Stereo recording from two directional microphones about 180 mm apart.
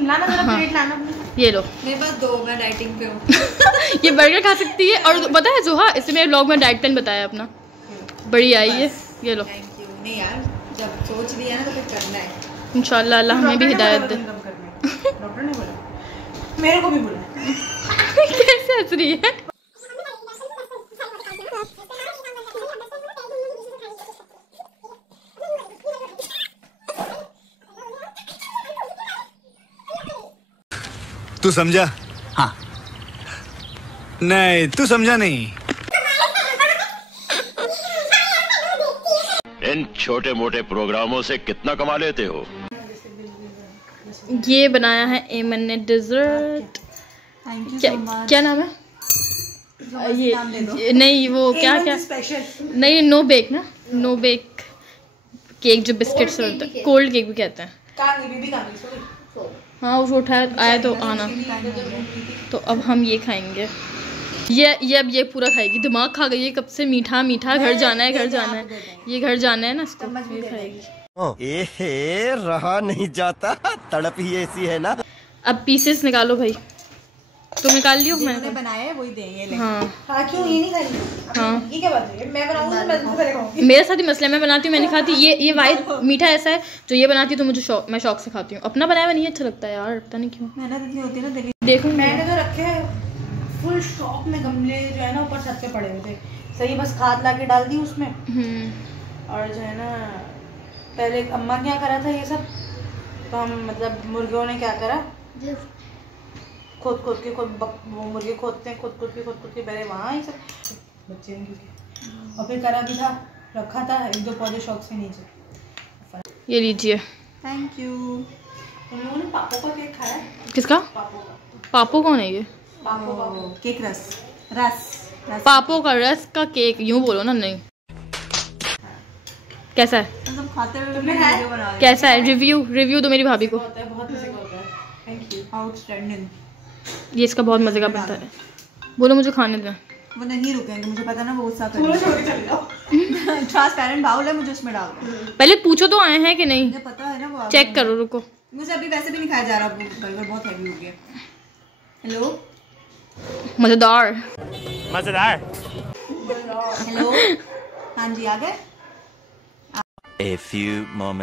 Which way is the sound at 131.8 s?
5° right (ahead or behind).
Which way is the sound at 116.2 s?
Centre (ahead or behind).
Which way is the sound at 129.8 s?
5° right (ahead or behind).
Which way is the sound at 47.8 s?
Centre (ahead or behind).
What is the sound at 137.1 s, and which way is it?
A woman's voice, centre (ahead or behind).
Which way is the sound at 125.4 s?
5° left (ahead or behind).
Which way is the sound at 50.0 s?
15° left (ahead or behind).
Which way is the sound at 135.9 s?
35° right (ahead or behind).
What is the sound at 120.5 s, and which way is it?
A woman's voice, 5° left (ahead or behind).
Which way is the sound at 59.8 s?
15° left (ahead or behind).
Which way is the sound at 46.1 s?
Centre (ahead or behind).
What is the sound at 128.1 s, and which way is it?
Music, centre (ahead or behind).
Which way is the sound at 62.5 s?
Centre (ahead or behind).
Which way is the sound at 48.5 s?
15° left (ahead or behind).